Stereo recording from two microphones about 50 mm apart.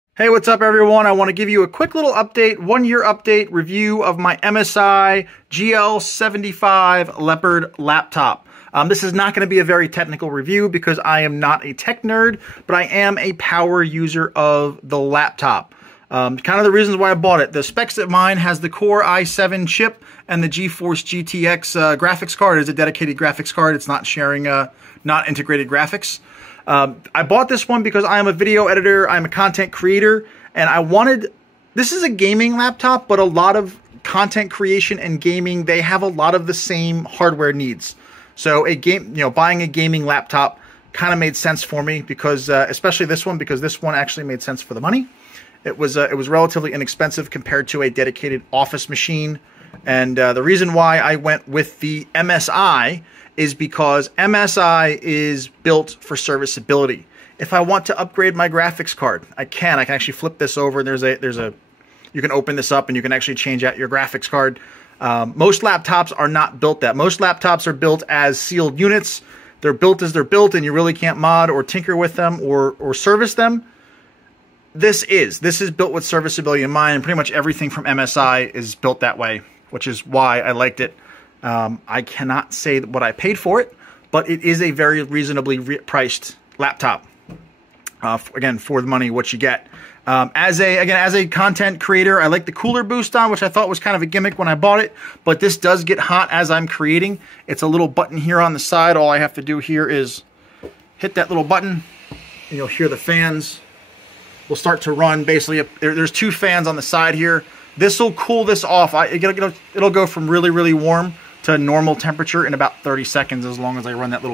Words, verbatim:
Hey, what's up everyone? I want to give you a quick little update, one year update review of my M S I G L seventy-five Leopard laptop. Um, this is not going to be a very technical review because I am not a tech nerd, but I am a power user of the laptop. Um, kind of the reasons why I bought it. The specs of mine has the Core i seven chip and the GeForce G T X uh, graphics card. It's a dedicated graphics card. It's not sharing, uh, not integrated graphics. Um, I bought this one because I am a video editor, I'm a content creator, and I wanted, this is a gaming laptop, but a lot of content creation and gaming, they have a lot of the same hardware needs. So a game, you know, buying a gaming laptop kind of made sense for me because, uh, especially this one, because this one actually made sense for the money. It was, uh, it was relatively inexpensive compared to a dedicated office machine. And uh, the reason why I went with the M S I is because M S I is built for serviceability. If I want to upgrade my graphics card, I can. I can actually flip this over. There's a, there's a, you can open this up and you can actually change out your graphics card. Um, most laptops are not built that. Most laptops are built as sealed units. They're built as they're built and you really can't mod or tinker with them or, or service them. This is. This is built with serviceability in mind, and pretty much everything from M S I is built that way, which is why I liked it. Um, I cannot say what I paid for it, but it is a very reasonably re priced laptop. Uh, again, for the money, what you get. Um, as a again as a content creator, I like the cooler boost on, which I thought was kind of a gimmick when I bought it. But this does get hot as I'm creating. It's a little button here on the side. All I have to do here is hit that little button, and you'll hear the fans will start to run. Basically, there, there's two fans on the side here. This will cool this off. I, it'll, it'll go from really really warm to normal temperature in about thirty seconds as long as I run that little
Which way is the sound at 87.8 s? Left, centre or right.
Centre.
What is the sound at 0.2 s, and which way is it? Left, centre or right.
Speech, centre.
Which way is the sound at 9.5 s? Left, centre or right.
Left.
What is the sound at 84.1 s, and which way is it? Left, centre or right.
Speech, left.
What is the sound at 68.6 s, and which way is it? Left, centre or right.
Speech, left.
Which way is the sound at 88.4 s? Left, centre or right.
Left.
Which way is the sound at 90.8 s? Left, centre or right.
Left.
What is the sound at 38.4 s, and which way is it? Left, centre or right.
Speech, centre.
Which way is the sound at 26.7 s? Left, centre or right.
Left.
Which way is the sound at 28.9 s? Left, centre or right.
Left.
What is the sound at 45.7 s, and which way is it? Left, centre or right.
A man's voice, left.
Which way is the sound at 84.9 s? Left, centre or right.
Centre.